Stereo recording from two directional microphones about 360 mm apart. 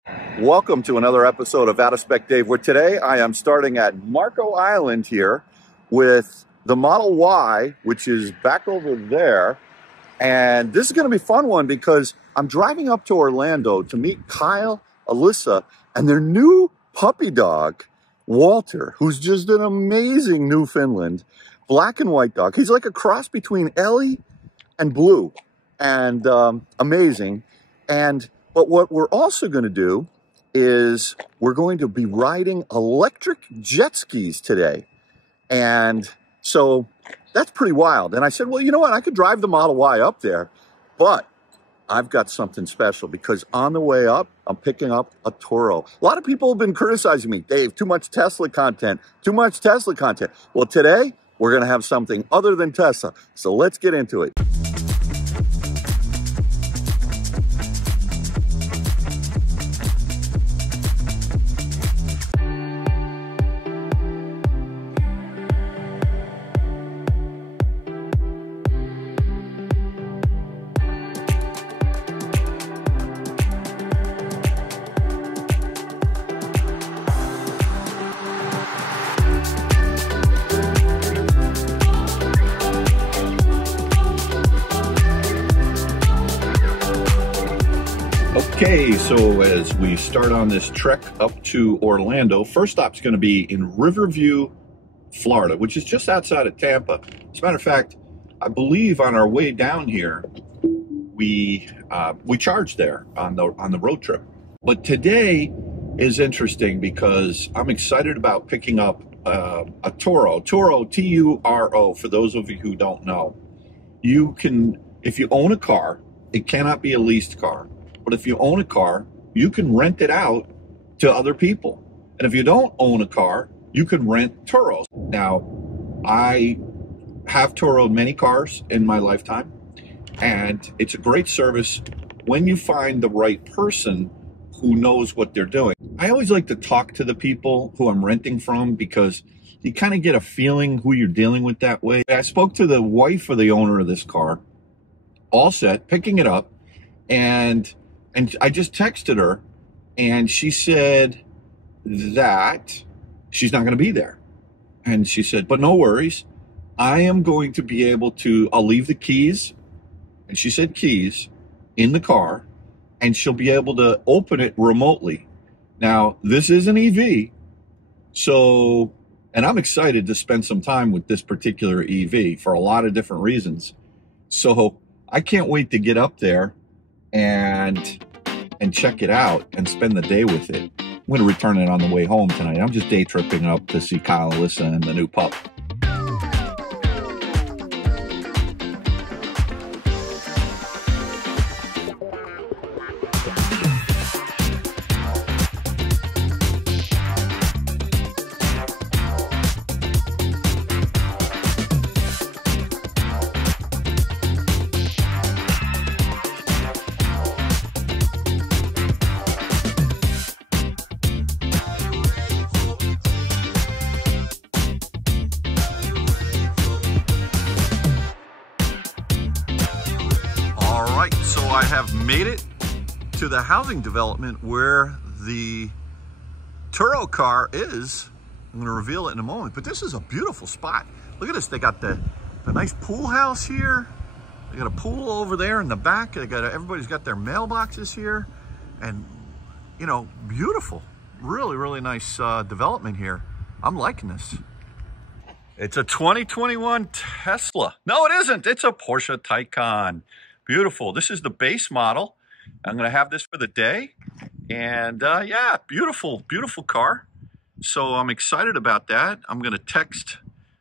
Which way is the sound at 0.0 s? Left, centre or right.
Right.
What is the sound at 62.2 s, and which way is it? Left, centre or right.
Music, centre.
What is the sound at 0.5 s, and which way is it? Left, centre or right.
Speech, centre.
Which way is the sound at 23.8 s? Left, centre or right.
Centre.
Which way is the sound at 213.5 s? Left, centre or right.
Centre.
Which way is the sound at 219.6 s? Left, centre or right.
Centre.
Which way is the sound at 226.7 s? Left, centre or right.
Centre.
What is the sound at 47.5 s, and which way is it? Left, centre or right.
Speech, centre.